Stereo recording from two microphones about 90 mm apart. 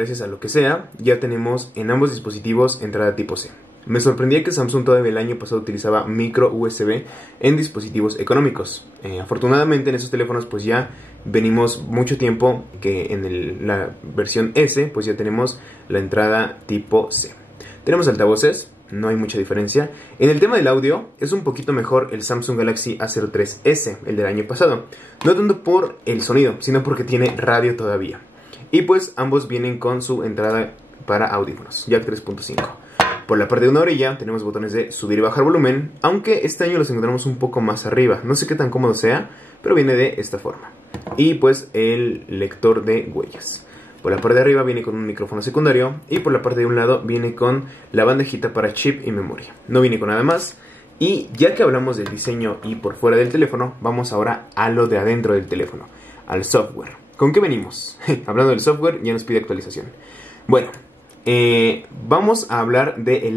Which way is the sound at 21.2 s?
20° left (ahead or behind).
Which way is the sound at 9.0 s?
15° left (ahead or behind).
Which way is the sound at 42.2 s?
20° left (ahead or behind).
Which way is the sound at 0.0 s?
15° left (ahead or behind).